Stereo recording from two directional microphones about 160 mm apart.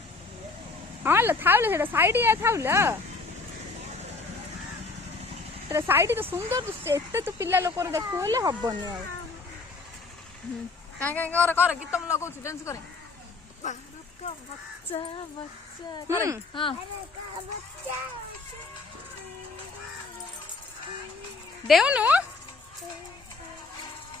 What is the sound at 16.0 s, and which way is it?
Speech, 20° right (ahead or behind).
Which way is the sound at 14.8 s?
35° left (ahead or behind).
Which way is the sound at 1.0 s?
15° right (ahead or behind).